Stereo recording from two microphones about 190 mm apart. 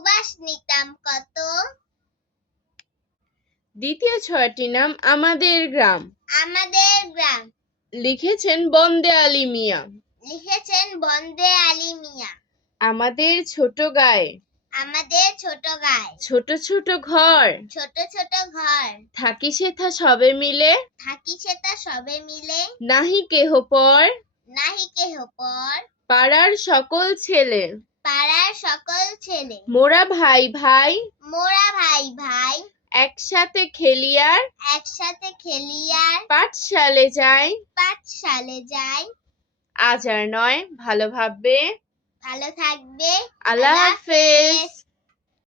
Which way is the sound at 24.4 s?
50° left (ahead or behind).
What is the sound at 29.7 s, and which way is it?
A woman's voice, 15° left (ahead or behind).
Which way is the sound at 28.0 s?
50° left (ahead or behind).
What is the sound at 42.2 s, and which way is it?
A child's voice, 50° left (ahead or behind).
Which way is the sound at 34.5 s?
50° left (ahead or behind).